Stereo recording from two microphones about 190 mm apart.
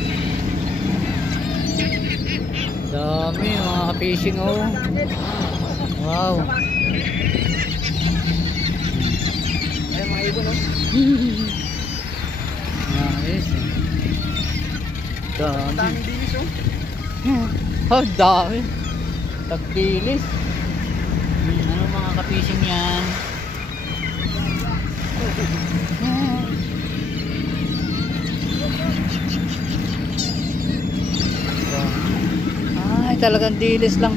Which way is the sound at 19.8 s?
10° left (ahead or behind).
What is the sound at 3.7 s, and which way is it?
Speech, 5° left (ahead or behind).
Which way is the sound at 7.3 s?
50° right (ahead or behind).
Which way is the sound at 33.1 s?
5° left (ahead or behind).